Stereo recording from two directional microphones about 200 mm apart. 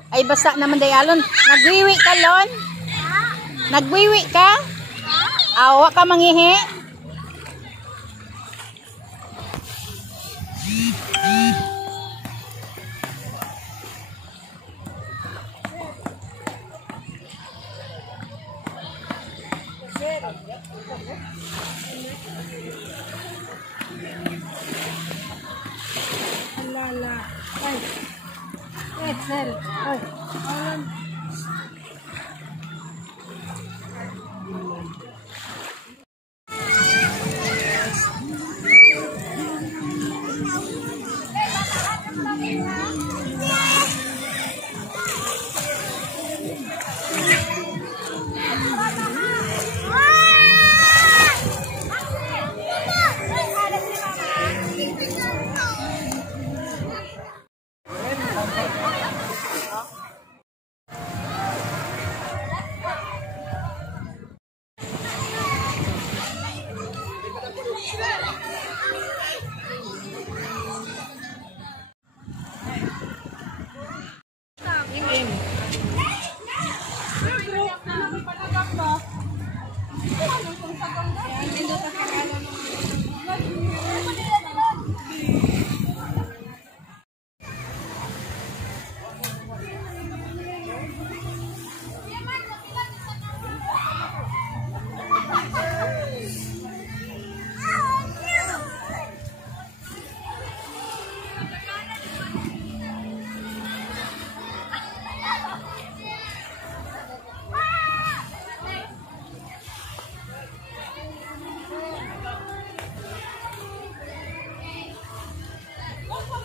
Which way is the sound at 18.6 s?
5° right (ahead or behind).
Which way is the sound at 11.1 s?
35° left (ahead or behind).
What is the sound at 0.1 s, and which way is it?
Speech, 10° right (ahead or behind).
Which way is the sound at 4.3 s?
10° right (ahead or behind).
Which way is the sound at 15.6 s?
Centre (ahead or behind).